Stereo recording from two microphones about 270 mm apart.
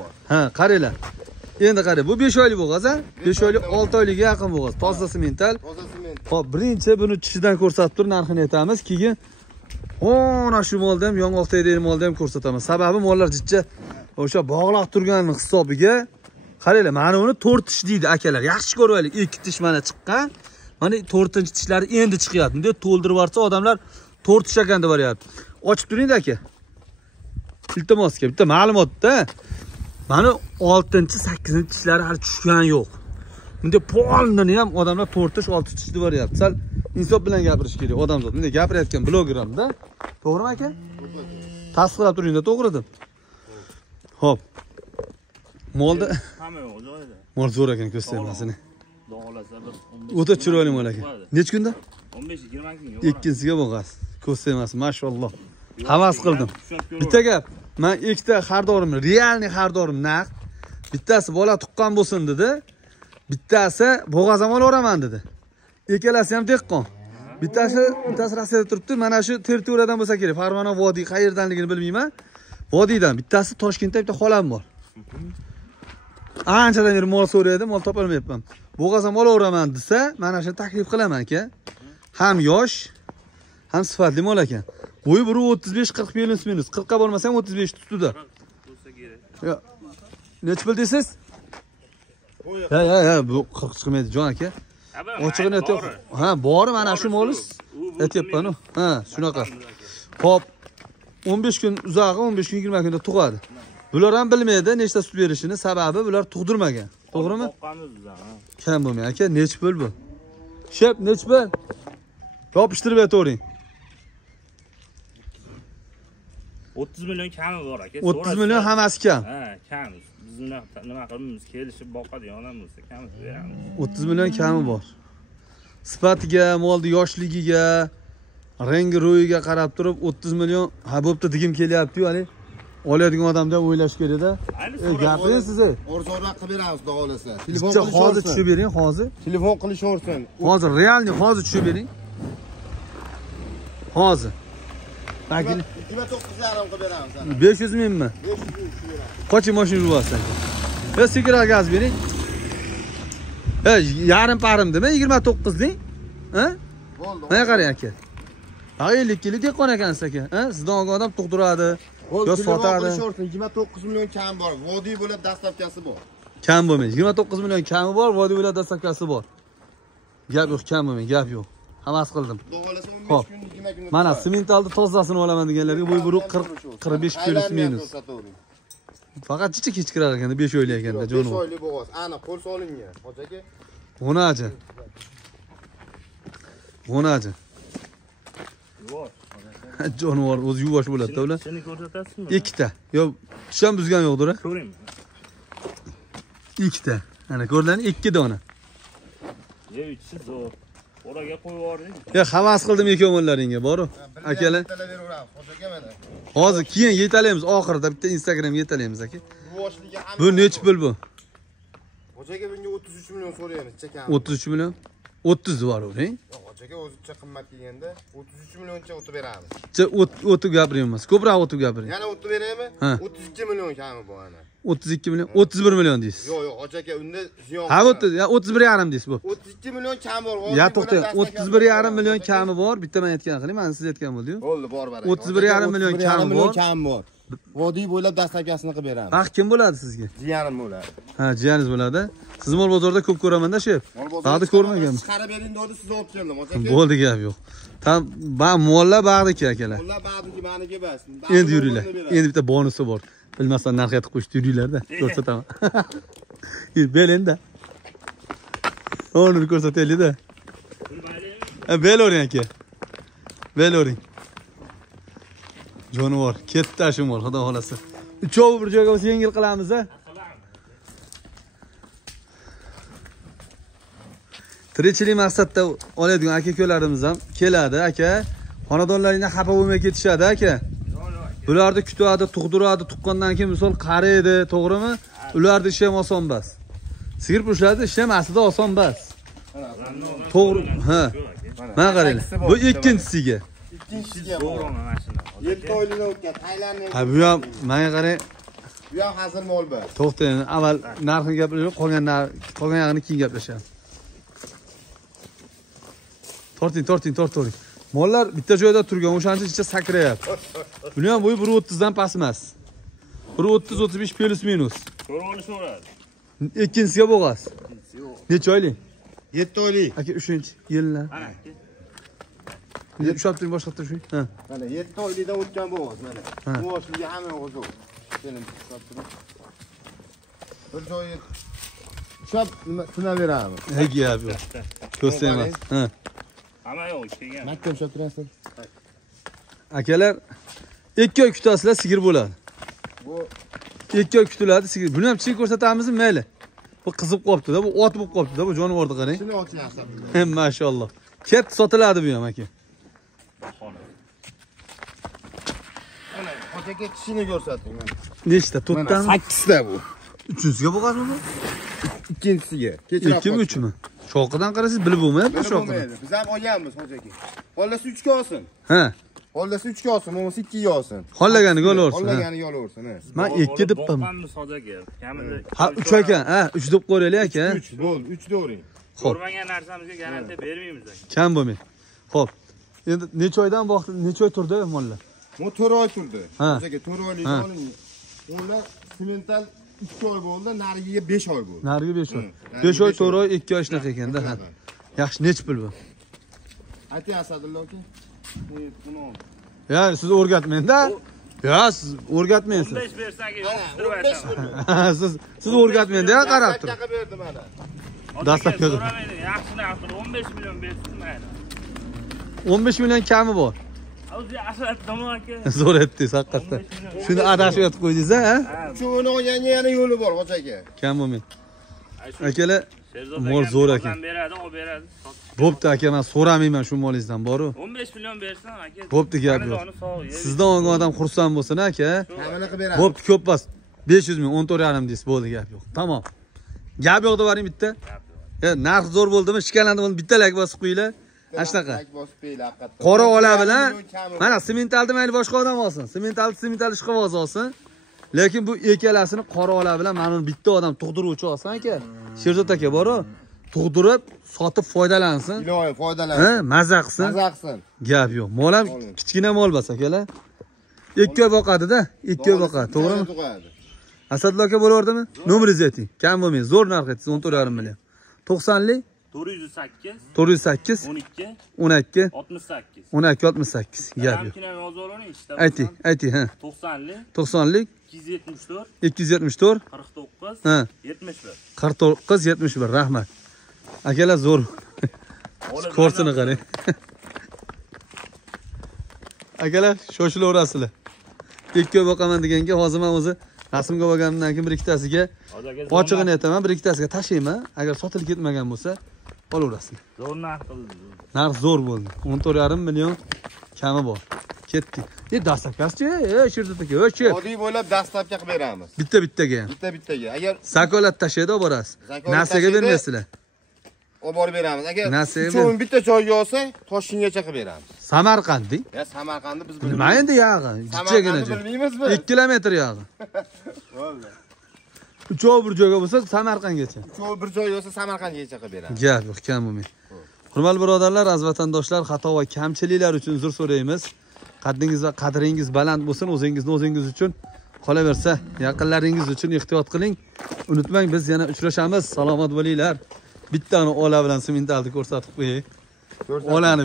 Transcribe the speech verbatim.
Ha, qaranglar. Endi qarang, bu besh oylik bo'g'oz, ha? besh oylik, olti oylikga yaqin bo'g'oz. Toza semental. Toza semental. Xo'p, birinchi buni tushidan ko'rsatib tur, narxini aytamiz. Keyin ona shu molda ham, yong'oqdagi molda ham ko'rsatamiz. Sababi mollar jichcha o'sha bog'lab turgan hisobiga qaranglar, mana uni to'rt tish deydi akalar. Yaxshi ko'raylik, ikki tish mana chiqqan. Mana to'rtinchi tishlari endi chiqyapti. Bunday to'ldirib yorsa odamlar to'rt tish ekan deb boryapti. Ochib turing aka. Iltimos, bitta ma'lumotda mana oltinchi, sakkizinchi tishlari hali tushgan yo'q. Bunday polni ham odamlar to'rt tish, olti tish deb boryapti. Sal insof bilan gapirish kerak odamzod. Bunday gapirayotgan blogeramda. To'g'rimi aka? Tasdiqlab turingda, to'g'ri deb. Xo'p. Molda hamma yo'q joyida. Mol zo'r ekan, ko'rsatmasini. Dog'lasa bir o'ta chiroyli mol ekan. Necha kunda? o'n besh yigirma kun yo'q. Ikkinchisiga bo'g'az. Ko'rsatmasi, mashalloh. Havas qildim. Bitta gap, men ikkita xardorimni, realniy xardorim naq. Bittasi bola tuqqan bo'lsin dedi. Bittasi bo'g'az ham olaman dedi. Ikkalasi ham dehqon. Bittasi, bittasi Rossiyada turibdi. Mana shu territoriyadan bo'lsa kerak. Farg'ona vodiy qayerdanligini bilmayman. Vodiydan. Bittasi Toshkentda bitta xolam bor. Anchadan beri mol so'raydi, mol topolmayapman. Bo'g'az ham olaveraman desa, mana shuni taklif qilaman aka. Ham yosh, ham sifatli mol ekan. Bo'yi bir o'ttiz besh qirq minus minus, qirqqa bormasa ham o'ttiz besh tutdi-da. Yo. Nech pul deysiz? Ha, ha, ha, bu qirq chiqmaydi, jon aka. Ochig'ini aytib, ha, bori mana shu molis. Aytyapman, ha, shunaqa. Xo'p, o'n besh kun uzog'i, o'n besh kun yigirma kunda tug'adi. Bular ham bilmaydi nechta sut berishini, sababi bular tug'dirmagan. To'g'rimi? Kam bo'lmay, aka, nech pul bu? Shep, nech pul? Yopishtirib aytavering. o'ttiz million kami bor aka. o'ttiz million hammasi kam. Ha, kam. Biz nima qilamiz? Kelishib boqadigan odam bo'lsa, kam beramiz. o'ttiz million kami bor. Sifatiga, molni yoshligiga, rengi ro'yiga qarab turib o'ttiz million ha bo'pti degim kelyapti-yu, hali oladigan odamda o'ylash kerak-da. Ey, gapiring siz. Arzonroq qilib beramiz, xudo xolasa. Telefon hozir tushib bering, hozir. Telefon qilishaversin. Hozir realniy hozir tushib bering. Hozir. yigirma to'qqiz yarim qilib beramiz. besh yuz mingmi? besh yuz ming tushib beramiz. Qochi mashina yuribsan? Biz sigirga gaz bering. Ha, yarim parimdimi? yigirma to'qqiz deng. Ha? Bo'ldi. Mana qarang aka. Ha, ellik kilo dehqon ekansiz aka. Ha? Sizdan odam tug'diradi, yo sotadi. yigirma to'qqiz million kam bor. Vodiy bo'lib dastlabkasi bor. Kam bo'lmaydi. yigirma to'qqiz million kami bor, vodiy bo'lib dastlabkasi bor. Gap yo'q, kam bo'lmaydi, gap yo'q. Havas qildim. Xo'p. Mana sementalni tozasini olaman deganlarga bo'y bir qirq qirq besh plus minus. Faqat chichi kechkirar ekanda besh oylik ekanda jonim. besh oylik bo'g'oz. Ana qo'l solingan. Hoji aka. G'unachi. G'unachi. Yuvosh. Jonivor o'zi yuvosh bo'ladi-da ular. Seni ko'rsatasizmi? Ikkita. Yo, tusham buzgan yo'qdir. Ko'raymi? Ikkita. Ana ko'rdingmi? ikki dona. Ye, uchsi zo'r. Oraga qo'yib yuboring. Ya, havas qildim ekonlaringga, boru. Akalar. Hozir keyin yetalaymiz, oxirida bitta Instagramga yetalaymiz aka. Bu nech pul bu? Hojaga bunga o'ttiz uch million so'raymiz, chakamiz. o'ttiz uch million? o'ttiz boravering. Yo'q, hojaga o'zicha qimmat deganda o'ttiz uch millioncha o'tib beramiz. Cha o'tib gapiramiz. Ko'proq o'tib gapiring. Yana o'tib beraymi? o'ttiz ikki million kami bu ana. o'ttiz ikki million, o'ttiz bir million deysiz. Yo'q, yo'q, hojaga unda ziyon. Ha, o'ttiz bir yarim deysiz bu. o'ttiz ikki million kam bor. Ya to'xtang, o'ttiz bir yarim million kami bor. Bitta men aytgan qiling, men siz aytgan bo'ldi-yu. Bo'ldi, bor barak. o'ttiz bir yarim million kami bor. Kam bor. Vodiy bo'ylab dastlabkasini qilib beramiz. Vaqt kim bo'ladi sizga? Jiyanim bo'ladi. Ha, jiyaningiz bo'ladi. Siz mol bozorda ko'p ko'raman-da, shef. Hali ko'rmaganman. Chiqarib bering dedi, siz olib keldim, hojaga. Bo'ldi, gap yo'q. Tam ba mollar bag'diki akalar. Mollar bag'diki, meniki emas. Endi yuringlar. Endi bitta bonusi bor. Bilmasdan narx aytib qo'yishdi yuringlar-da. Ko'rsataman. Yur, belenda. Onu ko'rsataylik-da. Ha, beloring aka. Beloring. Jonivor, ketdi shu mol, xudo xolasa. Uchovi bir joyga bo'lsa yengil qilamiz-a. Tirikchilik maqsadda oladigan aka-ukalarimiz ham keladi, aka. Xonadonlaringdan xafa bo'lmay ketishadi, aka. Ularni kutadi, tug'diradi, tuqqandan keyin misol qaraydi, to'g'rimi? Ularni ishi ham oson emas. Sigir pushlarni ishi ham aslida oson emas. To'g'ri, ha. Mana qaranglar. Bu ikkinchisiga. Ikkinchisiga to'g'rimi mashina? yetti oylikdan o'tgan Tailanddan. Ha, bu ham menga qarang. Bu ham hozir mol bor. To'xtang, avval narxini gaplashib, qolgan qolgan yog'ini keyin gaplashamiz. Torting, torting, torting. Mollar bitta joyda turgan, o'shancha ichida sakrayapti. Buni ham bo'yi bir o'ttiz dan past emas. bir o'ttiz o'ttiz besh plus minus. Ko'rib olishmagan. Ikkinchisiga bo'g'as. Necha oylik? yetti oylik. Aka, uchinchi yillar. Mana aka. Nima ushlab turing boshqa tur shu? Ha. Mana yetti oylikdan o'tgan bo'g'az mana. Bu oshiga hamma o'zi. Keling, ushlab turing. Bir joyi ushlab tunaveramiz. Nega bu? Ko'rsayman. Ha. Hamma yo'q ishlagan. Maktab ushlab turasiz. Akalar, ikki oy kutasizlar, sigir bo'ladi. Bu ikki oy kutiladi, sigir. Buni ham chiqib ko'rsatamizmi, mayli? Bu qizib qolibdi-da, bu ot bo'lib qolibdi-da, bu jonivorni qarang. Shuni ochyapsiz. Hem maşallah. Katta sotiladi bu ham aka. Mana qo'shaka tishini ko'rsating mana. Nechta? to'rttami? sakkizta bu. uchinchisiga bo'g'azmi bu? Ikkinchisiga. Kechirib ikkimi uchmi? Shoqidan qarasangiz bilib bo'lmayapti shoqidan. Biz ham olganmiz qo'shaka. Xollasi uch ga olsin. Ha. Xollasi uch ga olsin, bo'lmasa ikki ga olsin. Xollaganiga olaversin. Xollaganiga olaversin, ha. Men ikki debman. Boqqanmiz hozirga. Kamida ha uch ekan. Ha, uch deb qo'yaylik aka. uch bo'ldi, uch do'ring. Ko'rmagan narsamizga garantiya bermaymiz aka. Kam bo'lmaydi. Xo'p. Endi necha oydan vaqt, necha oy turdi mollar? Bu to'rt oy turdi. O'zaga to'rt oylik oling. Ular semental ikki oy bo'ldi, narigiga besh oy bo'ldi. Nariga besh oy. besh oy, to'rt oy, ikki oy shunaqa ekanda, ha. Yaxshi, nech pul bu? Aytaysiz Adillo aka. Ya siz o'rgatmang-da. Ya siz o'rgatmaysiz. o'n besh bersangiz yo'qtirib aytaman. Siz siz o'rgatmang-da, qarab tur. Qancha berdi mana? Dastlabki so'ramaydi. Yaxshi narxi o'n besh million bersin mayli. o'n besh million kami bor. O'zi aslat domon aka. Zo'r aytdingiz haqiqatdan. Shuni adashib yotib qo'ydingiz, ha? Shuni olganga yana yo'li bor, hoca aka. Kam bo'lmaydi. Akalar, mol zo'r ekan. Beradi, o beradi. Bo'pti aka, men so'ramayman shu molingizdan, boru. o'n besh million bersam aka. Bo'pti gap yo'q. Sizdan olgan odam xursand bo'lsin aka. Kamini qilib beradi. Bo'pti, ko'p emas. besh yuz ming, o'n to'rt yarim deysiz, bo'ldi, gap yo'q. Tamom. Gap yo'q deb boring bitta. Gap yo'q. Ya, narx zo'r bo'ldimi? Shikalandib bitta lak bosib qo'yinglar. Ashnaqa. Qora ola bilan mana sementalni mayli boshqa odam olsin. Sementalni semental ishqivoz olsin. Lekin bu ekkalasini qora ola bilan mana uni bitta odam tug'diruvchi olsin aka. Sherzod aka bor-ku. Tug'dirib, sotib foydalansin. Iloyi foydalansin. Ha, maza qilsin. Maza qilsin. Gap yo'q. Mol ham kichkina mol bas akalar. ikki oy boqadi-da, ikki oy boqadi, to'g'rimi? Asadullo aka bo'laverdimi? Nomeringizni ayting. Kam bo'lmaydi. Zo'r narx aytasiz, o'n to'rt yarim million. to'qsonlik to'rt yuz sakkiz to'rt yuz sakkiz o'n ikki o'n ikki oltmish sakkiz o'n ikki oltmish sakkiz. Gap yo'q. Ayting, ayting, ha. to'qsonlik to'qsonlik ikki yuz yetmish to'rt ikki yuz yetmish to'rt qirq to'qqiz ha yetmish bir qirq to'qqiz yetmish bir. Rahmat. Akalar zo'r. Ko'rsini qarang. Akalar shoshilaverasizlar. ikki oy boqaman deganga hozir men o'zi rasmga olganimdan keyin bir ikkitasiga ochig'ini aytaman, bir ikkitasiga tashlayman. Agar sotilib ketmagan bo'lsa, olaverasizlar. Zo'r narx qildi. Narx zo'r bo'ldi. o'n to'rt yarim million kami bor. Ketdik. E dastlabkasi, e Sherzod aka, o'chi. Oddiy bo'ylab dastlabki qilib beramiz. Bitta-bittaga ham. Bitta-bittaga. Agar zakolat tashlaydi olib borasiz. Nasiyaga bermaysizlar. Olib borib beramiz. Agar uchun bitta joyga olsa, Toshkentgacha qilib beramiz. Samarqandning? Ya Samarqandni biz bilmaymiz. Nima endi yog'i? Jichchagina joy. ikki kilometr yog'i. Bo'ldi. Uchov bir joyga bo'lsa Samarqandgacha. Uchov bir joyga bo'lsa Samarqandgacha qilib beramiz. Gap yo'q, kam bo'lmaydi. Hurmatli birodarlar, aziz vatandoshlar, xato va kamchiliklar uchun uzr so'raymiz. Qaddingiz va qadringiz baland bo'lsin, o'zingizni o'zingiz uchun, qolaversa yaqinlaringiz uchun ehtiyot qiling. Unutmang, biz yana uchrashamiz. Salomat bo'linglar. Bittani ola bilan sementalni ko'rsatib qo'ying. Olani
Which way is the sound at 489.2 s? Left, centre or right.
Centre.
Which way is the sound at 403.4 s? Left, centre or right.
Right.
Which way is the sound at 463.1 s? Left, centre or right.
Left.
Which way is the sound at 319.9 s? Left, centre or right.
Centre.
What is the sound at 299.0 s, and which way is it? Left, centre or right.
Speech, left.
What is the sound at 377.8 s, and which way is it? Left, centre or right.
Speech, right.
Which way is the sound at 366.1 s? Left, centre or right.
Left.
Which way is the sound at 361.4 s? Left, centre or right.
Centre.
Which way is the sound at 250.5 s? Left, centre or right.
Right.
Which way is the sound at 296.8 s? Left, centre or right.
Centre.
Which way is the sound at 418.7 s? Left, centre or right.
Left.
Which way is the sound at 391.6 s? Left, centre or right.
Centre.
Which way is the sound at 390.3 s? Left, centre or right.
Right.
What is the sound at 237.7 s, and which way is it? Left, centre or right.
Speech, centre.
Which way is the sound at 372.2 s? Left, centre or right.
Left.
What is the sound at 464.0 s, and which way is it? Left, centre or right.
A man's voice, centre.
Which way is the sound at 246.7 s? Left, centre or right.
Centre.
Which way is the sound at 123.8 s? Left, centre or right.
Centre.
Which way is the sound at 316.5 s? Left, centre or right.
Centre.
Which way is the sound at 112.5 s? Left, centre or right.
Centre.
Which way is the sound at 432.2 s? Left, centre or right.
Left.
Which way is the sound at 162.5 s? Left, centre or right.
Centre.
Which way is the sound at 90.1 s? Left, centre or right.
Centre.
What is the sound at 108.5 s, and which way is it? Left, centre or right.
A man's voice, centre.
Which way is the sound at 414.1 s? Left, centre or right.
Centre.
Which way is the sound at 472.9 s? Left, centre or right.
Centre.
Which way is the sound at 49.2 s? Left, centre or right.
Centre.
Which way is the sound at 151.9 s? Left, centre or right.
Centre.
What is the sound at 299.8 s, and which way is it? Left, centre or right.
Speech, centre.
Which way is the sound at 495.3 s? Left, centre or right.
Centre.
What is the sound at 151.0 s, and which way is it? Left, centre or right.
Speech, centre.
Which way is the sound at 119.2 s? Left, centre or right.
Left.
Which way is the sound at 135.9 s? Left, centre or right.
Right.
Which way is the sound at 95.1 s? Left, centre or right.
Centre.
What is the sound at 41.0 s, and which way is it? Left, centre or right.
Speech, right.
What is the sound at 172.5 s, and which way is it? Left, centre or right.
Speech, right.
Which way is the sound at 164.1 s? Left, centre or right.
Right.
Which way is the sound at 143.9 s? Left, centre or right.
Centre.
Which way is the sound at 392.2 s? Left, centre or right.
Right.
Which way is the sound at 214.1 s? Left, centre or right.
Centre.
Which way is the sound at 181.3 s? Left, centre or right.
Centre.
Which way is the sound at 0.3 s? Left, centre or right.
Centre.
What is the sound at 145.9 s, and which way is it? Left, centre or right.
Speech, left.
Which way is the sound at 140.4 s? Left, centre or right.
Centre.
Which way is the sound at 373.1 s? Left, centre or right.
Centre.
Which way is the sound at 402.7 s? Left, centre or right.
Centre.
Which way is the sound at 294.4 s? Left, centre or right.
Centre.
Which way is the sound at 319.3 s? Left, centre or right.
Right.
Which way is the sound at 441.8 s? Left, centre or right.
Left.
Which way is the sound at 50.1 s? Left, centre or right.
Centre.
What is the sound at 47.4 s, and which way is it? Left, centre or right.
Speech, centre.